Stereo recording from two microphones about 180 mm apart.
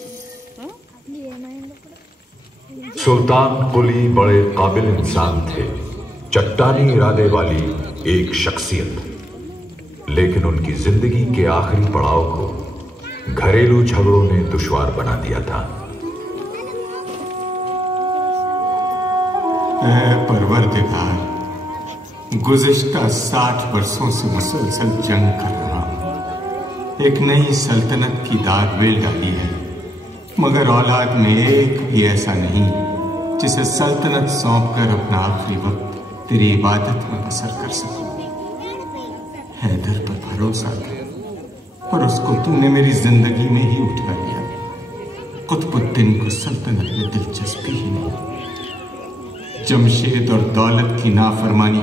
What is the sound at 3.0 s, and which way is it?
A man's voice, centre (ahead or behind).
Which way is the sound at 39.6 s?
20° right (ahead or behind).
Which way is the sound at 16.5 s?
40° right (ahead or behind).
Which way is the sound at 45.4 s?
20° right (ahead or behind).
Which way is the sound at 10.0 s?
Centre (ahead or behind).